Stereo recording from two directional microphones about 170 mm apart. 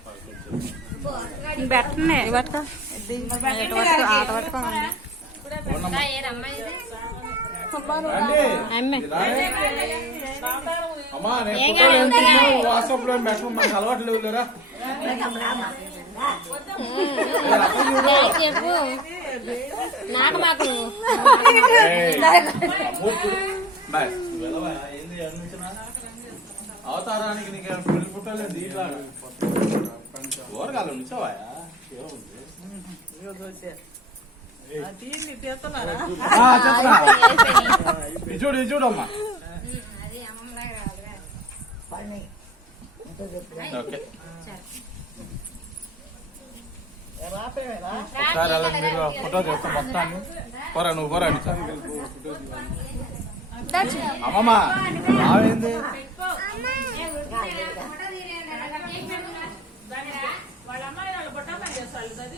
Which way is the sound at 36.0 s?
15° left (ahead or behind).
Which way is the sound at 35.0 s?
15° right (ahead or behind).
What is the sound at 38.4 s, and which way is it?
Speech, centre (ahead or behind).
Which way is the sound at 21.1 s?
10° left (ahead or behind).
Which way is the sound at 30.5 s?
Centre (ahead or behind).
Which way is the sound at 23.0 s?
30° left (ahead or behind).